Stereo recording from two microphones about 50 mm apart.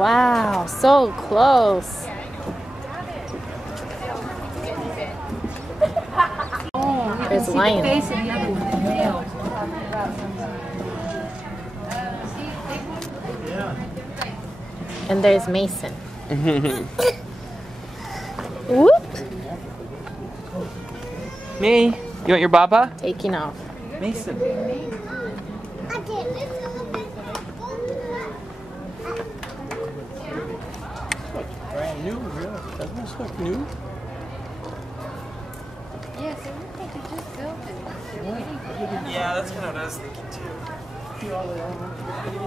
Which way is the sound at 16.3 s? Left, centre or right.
Centre.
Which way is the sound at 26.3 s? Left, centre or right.
Centre.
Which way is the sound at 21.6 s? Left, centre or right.
Centre.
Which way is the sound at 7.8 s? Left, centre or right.
Right.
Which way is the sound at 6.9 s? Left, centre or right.
Right.